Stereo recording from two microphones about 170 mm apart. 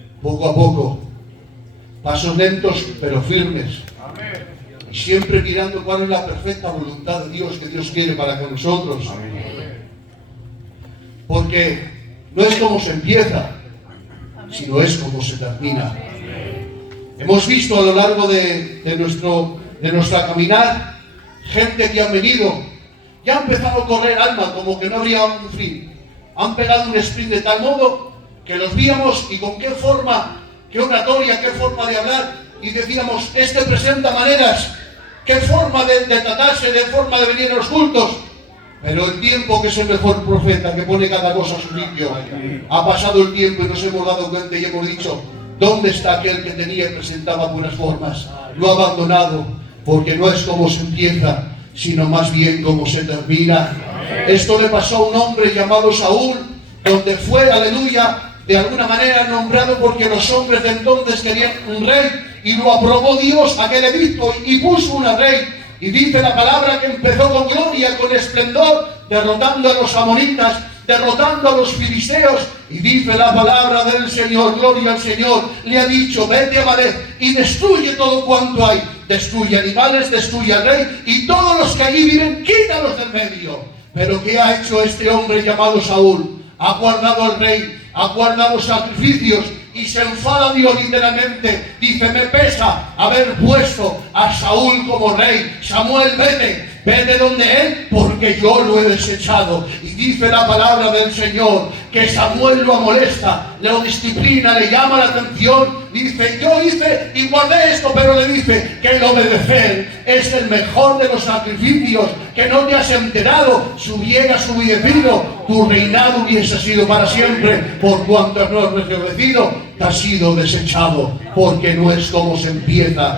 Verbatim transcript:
poco a poco, pasos lentos pero firmes, y siempre mirando cuál es la perfecta voluntad de Dios que Dios quiere para con nosotros. Porque no es como se empieza, sino es como se termina. Hemos visto a lo largo de, de, nuestro, de nuestra caminar gente que ha venido y ha empezado a correr alma como que no habría un fin. Han pegado un sprint de tal modo que los víamos y con qué forma, qué oratoria, qué forma de hablar, y decíamos, este presenta maneras, qué forma de, de tratarse, de forma de venir a los cultos. Pero el tiempo, que es el mejor profeta, que pone cada cosa a su sitio, ha pasado el tiempo y nos hemos dado cuenta y hemos dicho, ¿dónde está aquel que tenía y presentaba buenas formas? Lo ha abandonado, porque no es como se empieza, sino más bien como se termina. Esto le pasó a un hombre llamado Saúl, donde fue, aleluya, de alguna manera nombrado porque los hombres de entonces querían un rey, y lo aprobó Dios aquel edicto y puso un rey. Y dice la palabra que empezó con gloria, con esplendor, derrotando a los amonitas, derrotando a los filisteos. Y dice la palabra del Señor, gloria al Señor, le ha dicho, vete a Badé y destruye todo cuanto hay. Destruye animales, destruye al rey, y todos los que allí viven, quítalos del medio. Pero ¿qué ha hecho este hombre llamado Saúl? Ha guardado al rey, ha guardado sacrificios, y se enfada Dios literalmente. Dice, me pesa haber puesto a Saúl como rey. Samuel, vete, vete donde él, porque yo lo he desechado. Y dice la palabra del Señor que Samuel lo molesta, lo disciplina, le llama la atención. Dice, yo hice y guardé esto, pero le dice que el obedecer es el mejor de los sacrificios, que no te has enterado. Si hubieras obedecido, tu reinado hubiese sido para siempre. Por cuanto no has obedecido, te has sido desechado, porque no es como se empieza,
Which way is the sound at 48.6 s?
30° right (ahead or behind).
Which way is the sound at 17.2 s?
35° right (ahead or behind).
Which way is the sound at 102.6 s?
35° right (ahead or behind).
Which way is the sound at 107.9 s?
35° right (ahead or behind).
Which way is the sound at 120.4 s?
35° right (ahead or behind).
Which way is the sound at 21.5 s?
35° right (ahead or behind).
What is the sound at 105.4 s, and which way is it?
A man's voice, 35° right (ahead or behind).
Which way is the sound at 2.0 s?
35° right (ahead or behind).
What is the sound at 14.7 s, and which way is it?
A man's voice, 35° right (ahead or behind).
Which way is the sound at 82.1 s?
35° right (ahead or behind).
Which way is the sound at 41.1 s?
35° right (ahead or behind).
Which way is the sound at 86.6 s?
35° right (ahead or behind).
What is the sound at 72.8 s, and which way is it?
A man's voice, 35° right (ahead or behind).